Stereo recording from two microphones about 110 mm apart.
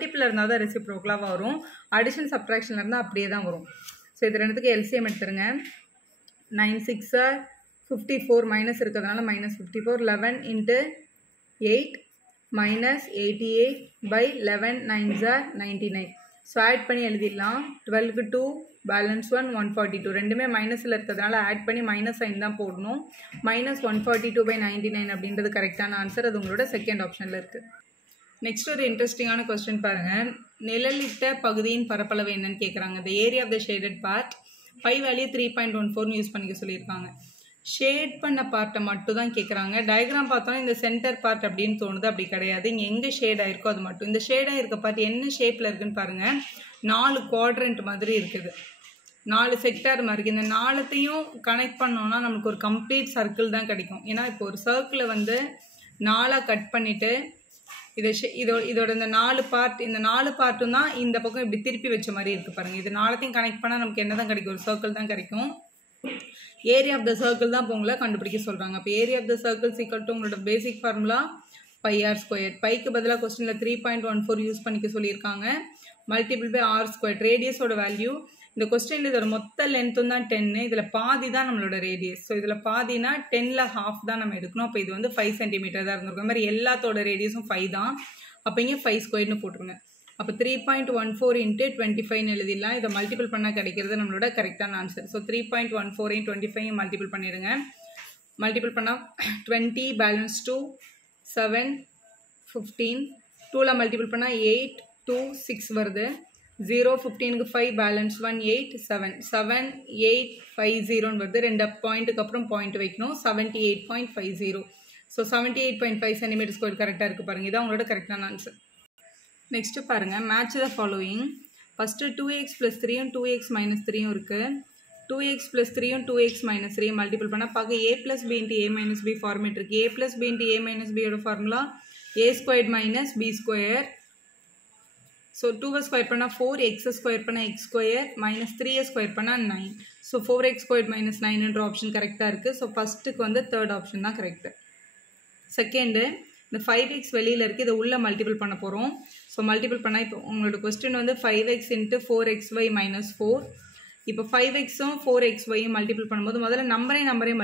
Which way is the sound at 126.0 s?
40° right (ahead or behind).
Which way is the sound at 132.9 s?
35° right (ahead or behind).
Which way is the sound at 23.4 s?
20° right (ahead or behind).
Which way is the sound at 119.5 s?
35° right (ahead or behind).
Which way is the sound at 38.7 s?
45° right (ahead or behind).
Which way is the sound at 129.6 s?
40° right (ahead or behind).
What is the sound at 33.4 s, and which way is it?
A woman's voice, 40° right (ahead or behind).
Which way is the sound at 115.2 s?
15° right (ahead or behind).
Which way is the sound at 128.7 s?
50° right (ahead or behind).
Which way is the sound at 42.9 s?
30° right (ahead or behind).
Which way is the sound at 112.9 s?
50° right (ahead or behind).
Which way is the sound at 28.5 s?
45° right (ahead or behind).